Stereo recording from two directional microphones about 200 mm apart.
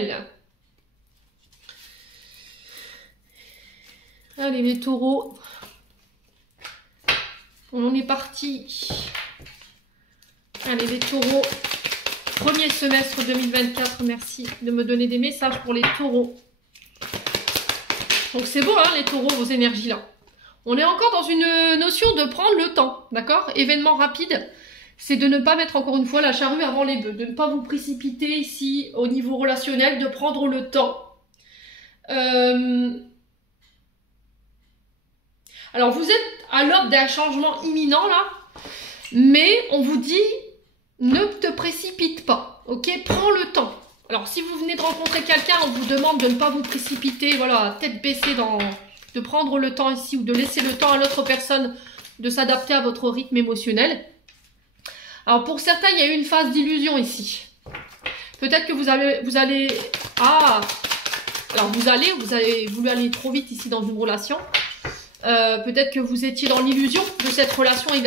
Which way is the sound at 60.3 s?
25° right (ahead or behind).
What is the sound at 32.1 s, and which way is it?
Child singing, 25° right (ahead or behind).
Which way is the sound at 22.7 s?
40° right (ahead or behind).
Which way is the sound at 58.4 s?
40° right (ahead or behind).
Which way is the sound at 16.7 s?
25° right (ahead or behind).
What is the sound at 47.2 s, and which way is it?
Speech, 35° right (ahead or behind).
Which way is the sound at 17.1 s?
30° right (ahead or behind).